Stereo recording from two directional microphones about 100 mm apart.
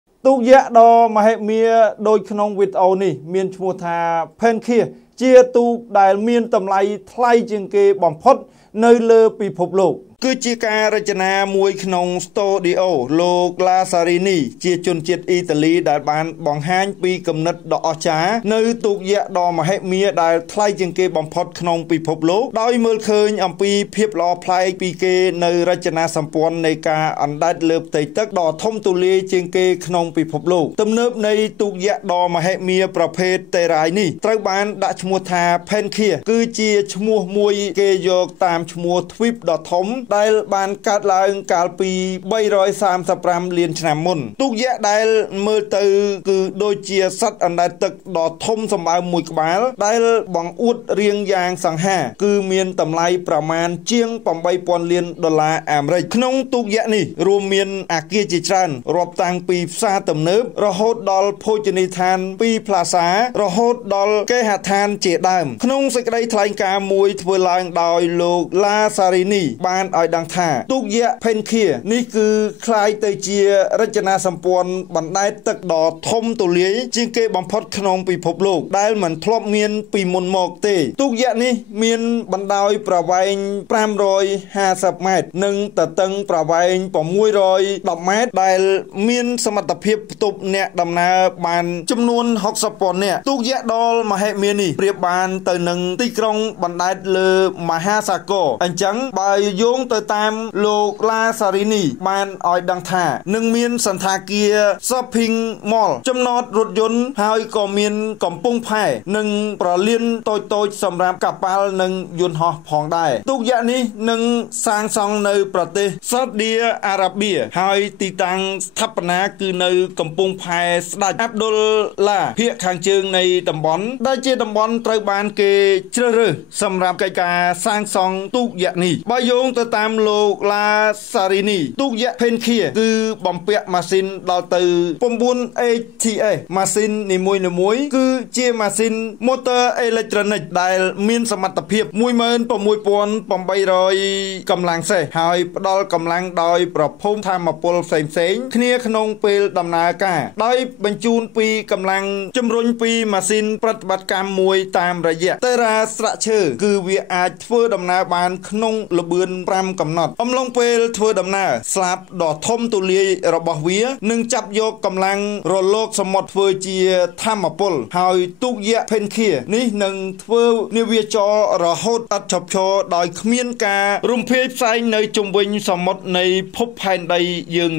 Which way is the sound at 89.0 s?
30° left (ahead or behind).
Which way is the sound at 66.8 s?
25° left (ahead or behind).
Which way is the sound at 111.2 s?
35° left (ahead or behind).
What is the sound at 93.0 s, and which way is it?
Speech, 45° left (ahead or behind).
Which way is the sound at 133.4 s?
35° left (ahead or behind).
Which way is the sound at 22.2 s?
20° left (ahead or behind).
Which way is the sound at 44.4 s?
25° left (ahead or behind).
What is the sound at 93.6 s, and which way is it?
A man's voice, 30° left (ahead or behind).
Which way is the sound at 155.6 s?
40° left (ahead or behind).